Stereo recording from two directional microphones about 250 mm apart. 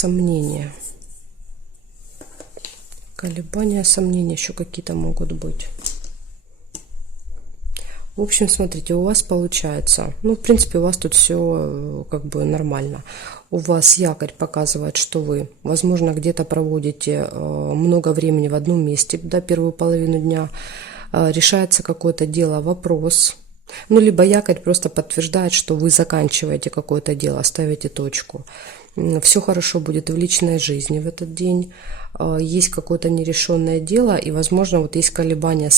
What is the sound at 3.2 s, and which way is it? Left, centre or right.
Speech, right.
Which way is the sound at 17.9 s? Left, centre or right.
Right.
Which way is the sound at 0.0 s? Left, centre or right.
Right.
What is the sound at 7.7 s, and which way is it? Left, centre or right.
Speech, right.